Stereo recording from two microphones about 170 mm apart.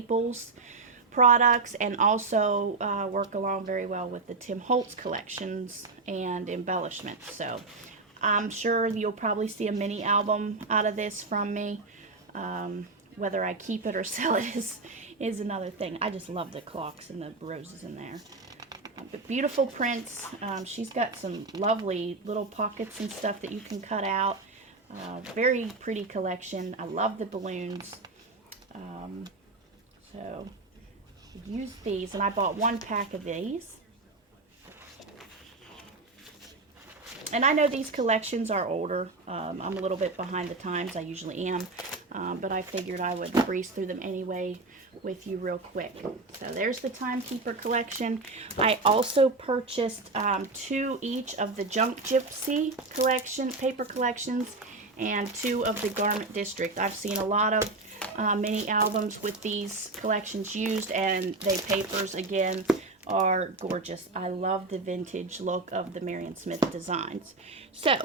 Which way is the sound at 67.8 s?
30° right (ahead or behind).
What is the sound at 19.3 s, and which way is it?
Speech, 45° right (ahead or behind).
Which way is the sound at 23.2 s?
45° right (ahead or behind).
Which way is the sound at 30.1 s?
35° right (ahead or behind).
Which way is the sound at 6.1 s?
45° right (ahead or behind).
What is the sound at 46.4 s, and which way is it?
Speech, 50° right (ahead or behind).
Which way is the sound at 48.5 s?
35° right (ahead or behind).